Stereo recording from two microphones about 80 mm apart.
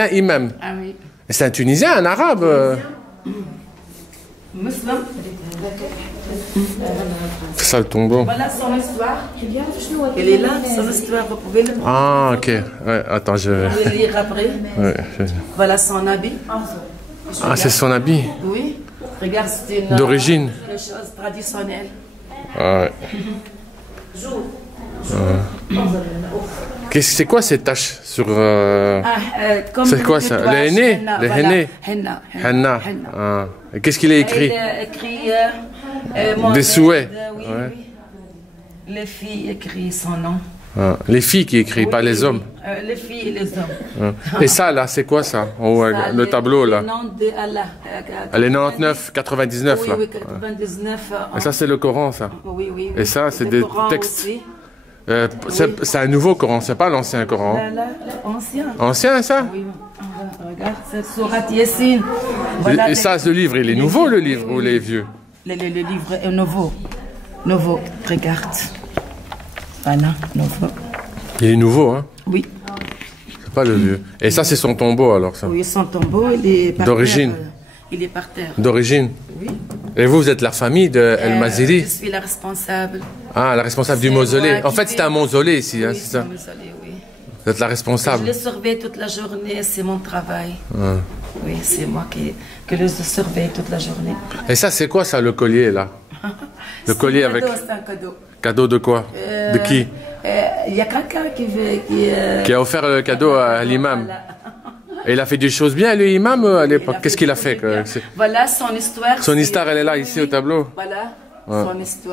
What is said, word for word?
Imam. Ah oui. C'est un Tunisien, un Arabe. Muslim. C'est ça le tombeau. Voilà son histoire. Elle est là, son histoire, vous pouvez le voir. Ah, ok. Ouais, attends, je vais. Vous pouvez lire après. Ouais, je... Voilà son habit. Ah, c'est son habit. Oui. Regarde, c'est une d'origine. Une chose traditionnelle. Ah, ouais. Ah. Qu'est-ce c'est quoi ces taches sur euh... ah, euh, c'est quoi ça? Les henné, les henné. Henna. Henna. Ah. Qu'est-ce qu'il a écrit? Il a écrit euh, euh, des souhaits. De, oui, ouais. Oui. Les filles écrivent son nom. Ah. Les filles qui écrivent, oui, pas les hommes. Euh, les filles et les hommes. Ah. Et ça là, c'est quoi ça? Oh, ça le les, tableau là. Les noms de Allah. Euh, les quatre-vingt-dix-neuf, quatre-vingt-dix-neuf oui, là. Oui, quatre-vingt-dix-neuf. Euh, et ça c'est le Coran ça. Oui, oui. oui. Et ça c'est des textes. Euh, c'est oui. un nouveau Coran, c'est pas l'ancien Coran. L'ancien. Ancien ça? Oui. Regarde, c'est Surat Yassine. Voilà, et ça, ce livre, il est nouveau le livre ou les vieux? Le, le, le livre est nouveau. Nouveau, regarde. Voilà, nouveau. Il est nouveau, hein? Oui. C'est pas le vieux. Et ça, c'est son tombeau alors ça? Oui, son tombeau, il est par d'origine. Il est par terre. D'origine? Oui. Et vous, vous êtes la famille de El Maziri? euh, Je suis la responsable. Ah, la responsable du mausolée. En fait, c'est un mausolée ici, oui, hein, c'est ça? Mausolée, oui. Vous êtes la responsable? Je les surveille toute la journée, c'est mon travail. Ah. Oui, c'est moi qui, qui les surveille toute la journée. Et ça, c'est quoi ça, le collier, là? Le collier avec... C'est un cadeau. Cadeau de quoi? euh, De qui? Il euh, y a quelqu'un qui veut... Qui, euh... qui a offert le cadeau à, à l'imam. Voilà. Et il a fait des choses bien, le imam, à l'époque. Qu'est-ce qu'il a fait? Voilà son histoire. Son histoire, elle est là, ici, oui, au tableau. Voilà, ouais. Son histoire.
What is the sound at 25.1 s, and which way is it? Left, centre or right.
Speech, centre.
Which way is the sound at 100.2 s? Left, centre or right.
Right.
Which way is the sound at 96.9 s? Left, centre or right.
Centre.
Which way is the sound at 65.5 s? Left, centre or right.
Right.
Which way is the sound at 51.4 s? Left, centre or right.
Left.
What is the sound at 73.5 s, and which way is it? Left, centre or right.
Speech, centre.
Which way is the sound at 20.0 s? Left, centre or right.
Centre.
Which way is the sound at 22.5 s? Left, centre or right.
Centre.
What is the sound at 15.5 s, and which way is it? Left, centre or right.
Speech, right.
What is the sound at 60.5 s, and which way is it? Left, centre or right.
Speech, centre.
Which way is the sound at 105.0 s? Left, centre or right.
Centre.